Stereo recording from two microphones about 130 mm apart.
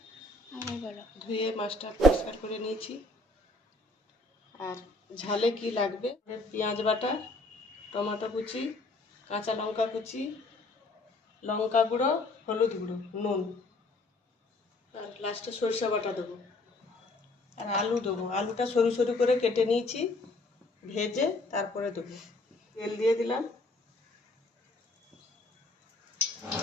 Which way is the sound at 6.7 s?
50° left (ahead or behind).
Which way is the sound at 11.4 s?
70° left (ahead or behind).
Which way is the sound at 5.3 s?
45° left (ahead or behind).